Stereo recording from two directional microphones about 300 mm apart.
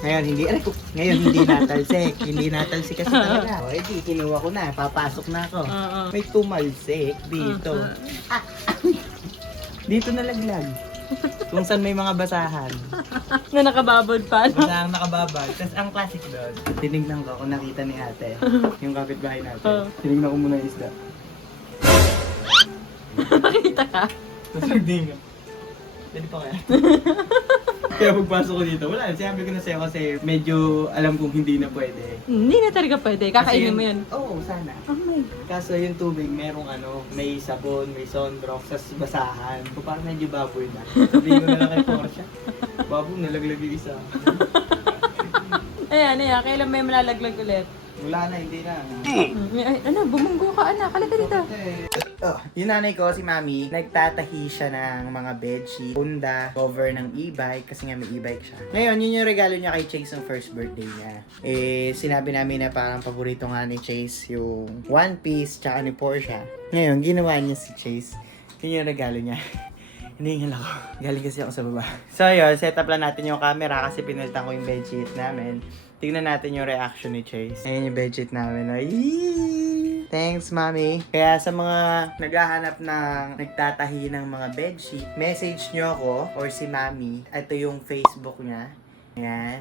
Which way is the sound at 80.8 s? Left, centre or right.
Centre.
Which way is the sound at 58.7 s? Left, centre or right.
Centre.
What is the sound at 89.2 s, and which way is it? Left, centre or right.
Speech, centre.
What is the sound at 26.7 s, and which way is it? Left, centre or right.
Speech, centre.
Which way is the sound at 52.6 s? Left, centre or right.
Centre.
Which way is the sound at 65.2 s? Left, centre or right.
Centre.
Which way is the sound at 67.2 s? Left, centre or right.
Centre.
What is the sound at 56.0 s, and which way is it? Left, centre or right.
Speech, left.